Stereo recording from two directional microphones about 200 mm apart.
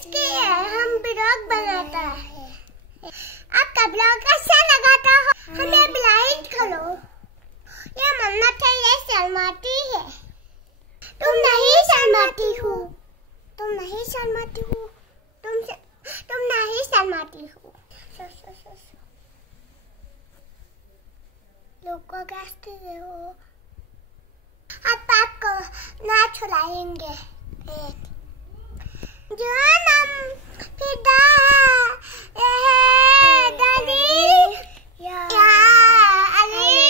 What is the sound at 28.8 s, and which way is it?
Babbling, 10° right (ahead or behind).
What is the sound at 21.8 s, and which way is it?
Child singing, 10° left (ahead or behind).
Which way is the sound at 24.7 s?
10° right (ahead or behind).